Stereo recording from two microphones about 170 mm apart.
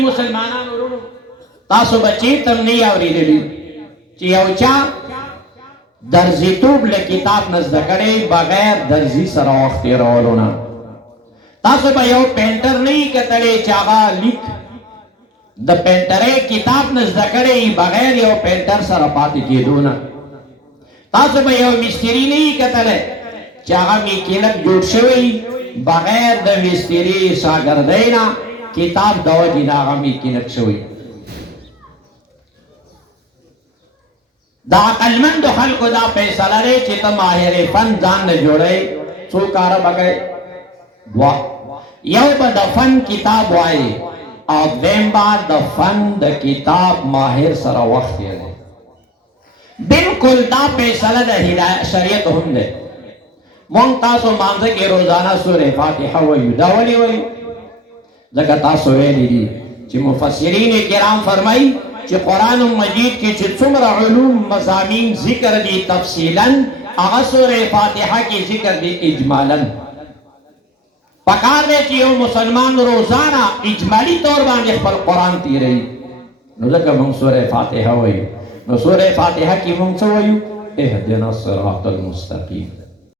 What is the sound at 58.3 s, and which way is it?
A man's voice, 20° left (ahead or behind).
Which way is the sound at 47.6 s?
20° left (ahead or behind).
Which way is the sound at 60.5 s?
20° left (ahead or behind).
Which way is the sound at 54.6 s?
20° left (ahead or behind).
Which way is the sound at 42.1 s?
25° left (ahead or behind).